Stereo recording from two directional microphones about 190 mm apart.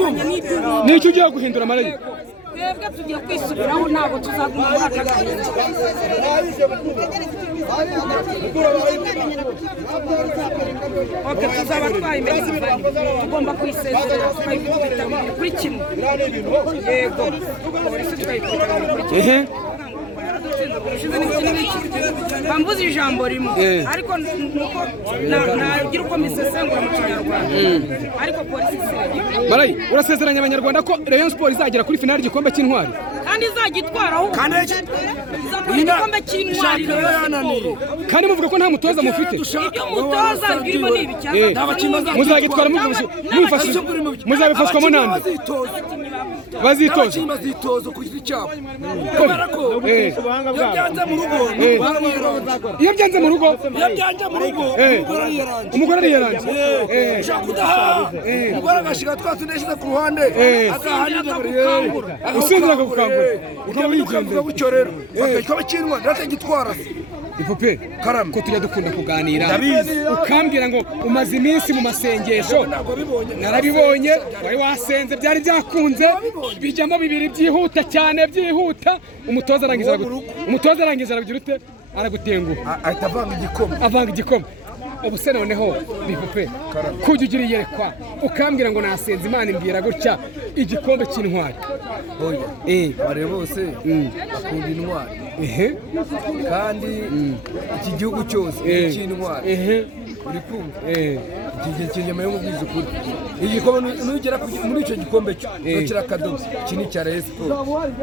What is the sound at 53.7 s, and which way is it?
Speech, 30° right (ahead or behind).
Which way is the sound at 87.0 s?
60° right (ahead or behind).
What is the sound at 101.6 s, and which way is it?
A man's voice, 20° right (ahead or behind).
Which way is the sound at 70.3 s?
65° right (ahead or behind).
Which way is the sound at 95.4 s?
65° right (ahead or behind).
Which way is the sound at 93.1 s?
15° right (ahead or behind).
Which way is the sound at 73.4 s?
60° right (ahead or behind).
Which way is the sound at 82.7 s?
15° right (ahead or behind).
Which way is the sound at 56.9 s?
45° right (ahead or behind).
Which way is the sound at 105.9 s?
20° right (ahead or behind).